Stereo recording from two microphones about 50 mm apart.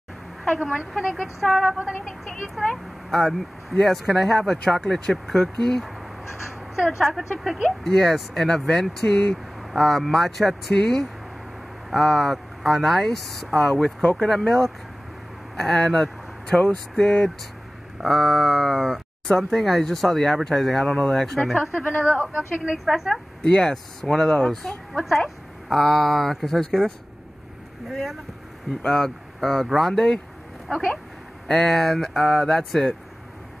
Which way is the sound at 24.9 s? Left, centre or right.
Centre.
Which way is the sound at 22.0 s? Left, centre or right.
Right.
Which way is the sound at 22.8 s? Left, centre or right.
Centre.